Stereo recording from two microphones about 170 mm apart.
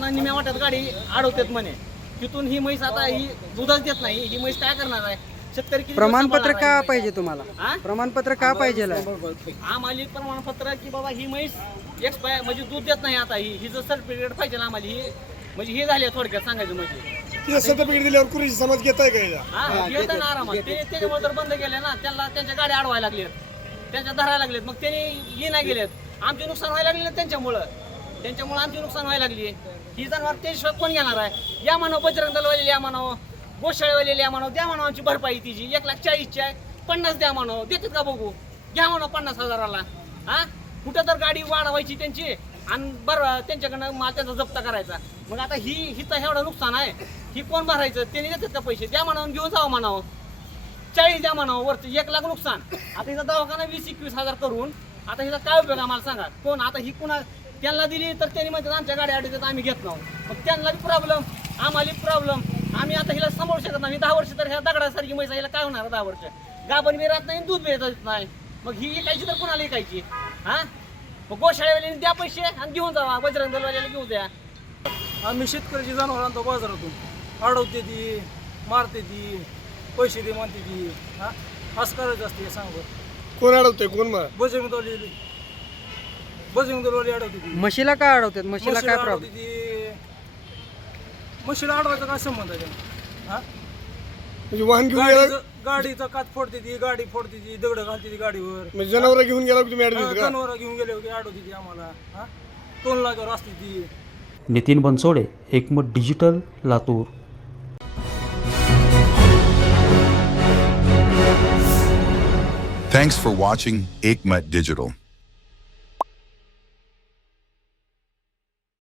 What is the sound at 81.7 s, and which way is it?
Speech, 10° right (ahead or behind).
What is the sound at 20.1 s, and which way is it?
A man's voice, 10° right (ahead or behind).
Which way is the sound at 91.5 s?
15° right (ahead or behind).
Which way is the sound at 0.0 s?
10° right (ahead or behind).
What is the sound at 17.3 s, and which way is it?
Speech, 50° right (ahead or behind).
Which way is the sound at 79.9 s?
15° right (ahead or behind).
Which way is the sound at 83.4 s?
40° right (ahead or behind).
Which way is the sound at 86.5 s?
15° right (ahead or behind).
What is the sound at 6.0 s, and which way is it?
Speech, centre (ahead or behind).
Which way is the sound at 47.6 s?
5° right (ahead or behind).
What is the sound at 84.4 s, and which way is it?
Speech, 15° right (ahead or behind).